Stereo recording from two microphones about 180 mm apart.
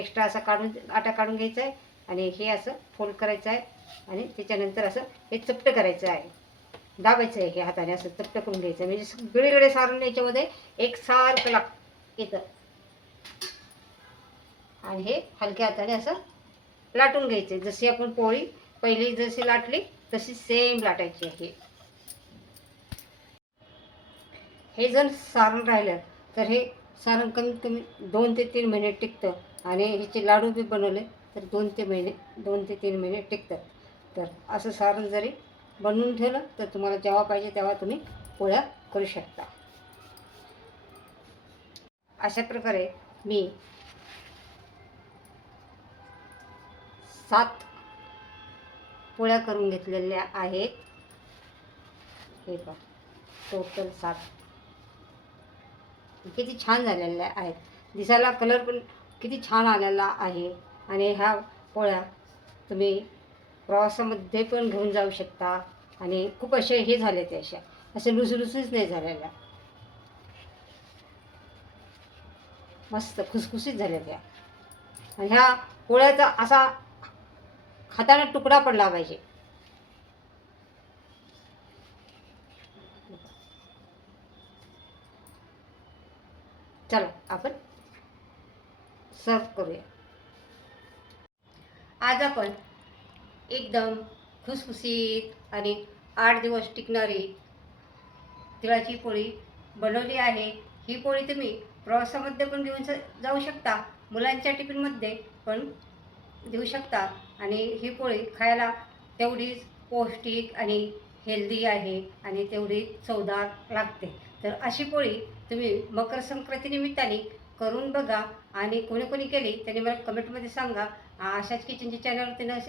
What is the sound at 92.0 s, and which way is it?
A woman's voice, 20° right (ahead or behind).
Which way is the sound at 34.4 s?
25° left (ahead or behind).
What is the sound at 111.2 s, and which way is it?
A woman's voice, 15° right (ahead or behind).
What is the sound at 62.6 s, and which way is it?
Speech, 25° left (ahead or behind).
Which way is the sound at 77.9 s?
25° left (ahead or behind).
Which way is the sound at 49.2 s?
20° left (ahead or behind).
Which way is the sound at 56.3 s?
20° left (ahead or behind).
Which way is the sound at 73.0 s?
20° left (ahead or behind).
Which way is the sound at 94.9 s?
20° right (ahead or behind).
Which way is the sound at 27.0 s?
30° left (ahead or behind).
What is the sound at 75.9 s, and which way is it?
Speech, 20° left (ahead or behind).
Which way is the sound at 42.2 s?
25° left (ahead or behind).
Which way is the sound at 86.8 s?
25° left (ahead or behind).